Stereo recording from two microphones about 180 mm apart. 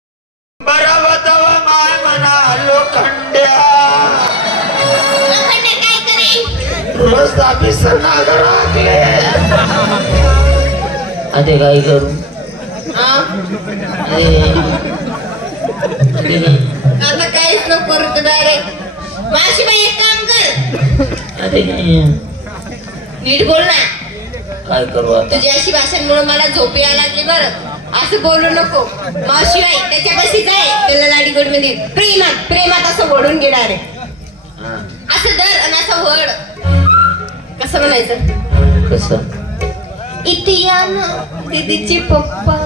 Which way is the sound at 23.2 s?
35° right (ahead or behind).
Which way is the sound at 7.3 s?
30° right (ahead or behind).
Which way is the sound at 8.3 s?
30° right (ahead or behind).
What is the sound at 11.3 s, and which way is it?
A man's voice, 30° right (ahead or behind).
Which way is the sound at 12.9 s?
30° right (ahead or behind).